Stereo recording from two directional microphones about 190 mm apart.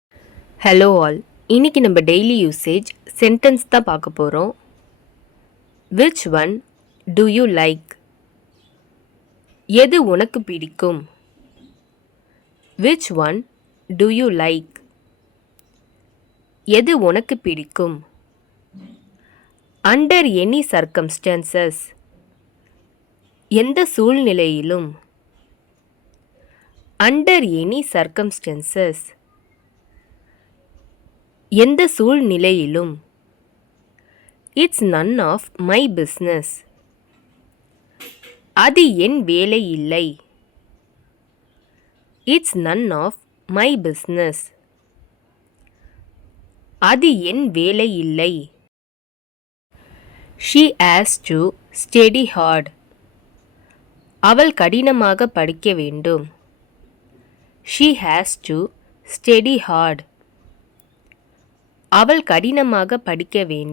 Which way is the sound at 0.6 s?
35° left (ahead or behind).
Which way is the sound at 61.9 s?
40° left (ahead or behind).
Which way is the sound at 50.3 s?
35° left (ahead or behind).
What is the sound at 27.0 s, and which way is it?
A woman's voice, 35° left (ahead or behind).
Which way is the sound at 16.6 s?
40° left (ahead or behind).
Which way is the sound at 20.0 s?
40° left (ahead or behind).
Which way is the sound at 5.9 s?
40° left (ahead or behind).